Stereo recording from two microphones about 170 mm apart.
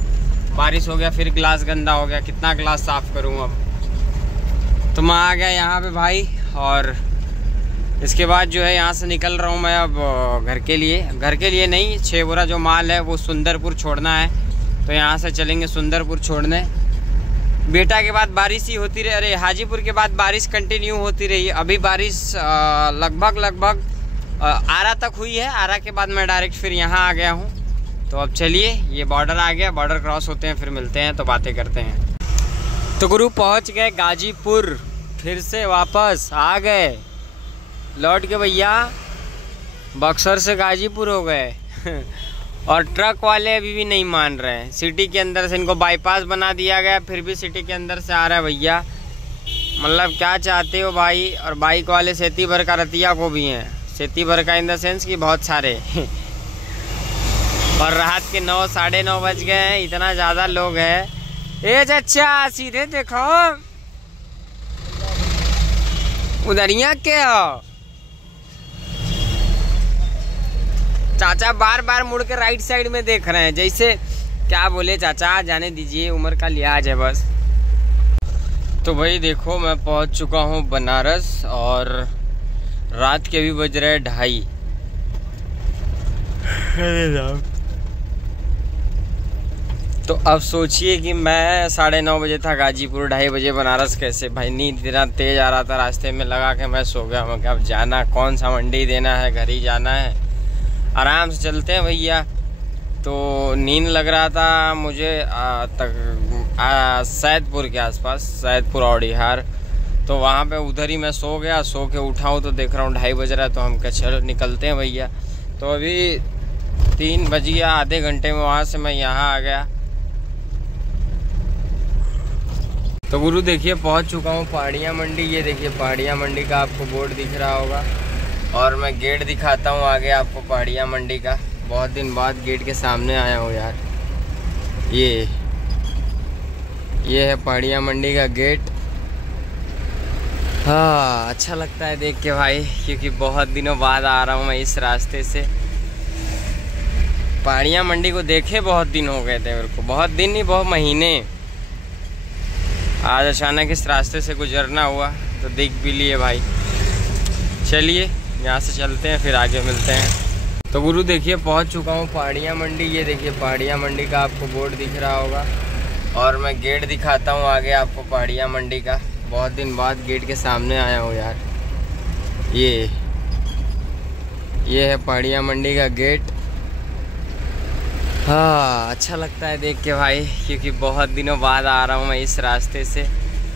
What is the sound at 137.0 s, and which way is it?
Speech, 10° left (ahead or behind).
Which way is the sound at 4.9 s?
5° right (ahead or behind).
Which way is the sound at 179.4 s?
25° right (ahead or behind).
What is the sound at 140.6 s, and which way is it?
Speech, 15° left (ahead or behind).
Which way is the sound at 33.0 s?
35° left (ahead or behind).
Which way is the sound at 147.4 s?
10° left (ahead or behind).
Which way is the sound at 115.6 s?
25° right (ahead or behind).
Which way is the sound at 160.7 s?
5° right (ahead or behind).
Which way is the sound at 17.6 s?
10° right (ahead or behind).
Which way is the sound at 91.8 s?
10° right (ahead or behind).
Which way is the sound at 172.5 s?
Centre (ahead or behind).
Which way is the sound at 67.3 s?
5° right (ahead or behind).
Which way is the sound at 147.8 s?
5° right (ahead or behind).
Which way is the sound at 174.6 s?
10° left (ahead or behind).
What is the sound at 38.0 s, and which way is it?
Speech, 15° left (ahead or behind).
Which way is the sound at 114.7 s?
Centre (ahead or behind).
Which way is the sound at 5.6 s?
20° left (ahead or behind).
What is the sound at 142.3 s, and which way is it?
Speech, 5° right (ahead or behind).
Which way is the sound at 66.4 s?
5° right (ahead or behind).